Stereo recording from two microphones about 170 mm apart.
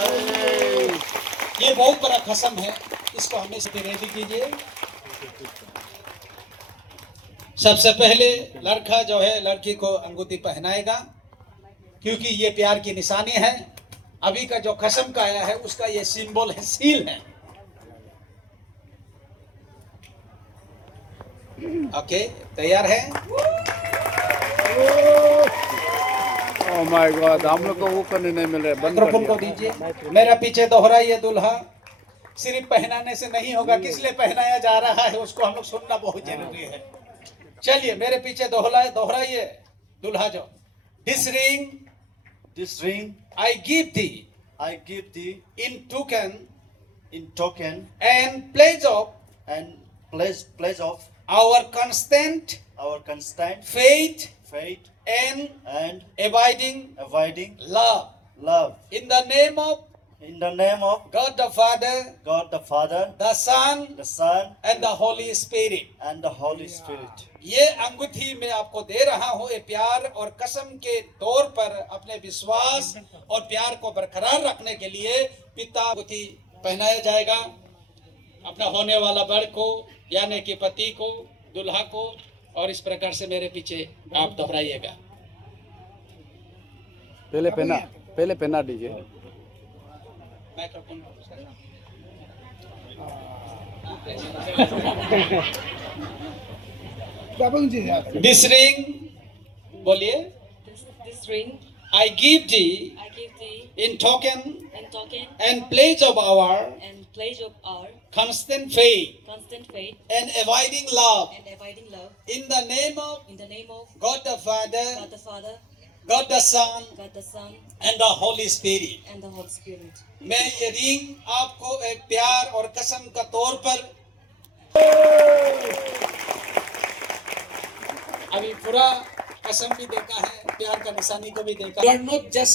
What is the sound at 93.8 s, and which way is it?
A man's voice, 40° right (ahead or behind).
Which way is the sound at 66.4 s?
30° right (ahead or behind).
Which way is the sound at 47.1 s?
65° right (ahead or behind).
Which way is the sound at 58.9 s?
55° right (ahead or behind).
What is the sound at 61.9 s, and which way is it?
A man's voice, 30° right (ahead or behind).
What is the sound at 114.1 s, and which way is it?
Speech, 20° right (ahead or behind).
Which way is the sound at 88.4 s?
5° right (ahead or behind).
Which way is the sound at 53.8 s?
65° right (ahead or behind).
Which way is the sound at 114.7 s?
Centre (ahead or behind).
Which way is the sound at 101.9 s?
40° right (ahead or behind).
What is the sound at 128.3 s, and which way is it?
Speech, 30° right (ahead or behind).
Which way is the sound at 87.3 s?
5° right (ahead or behind).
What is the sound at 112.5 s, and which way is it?
Speech, 20° right (ahead or behind).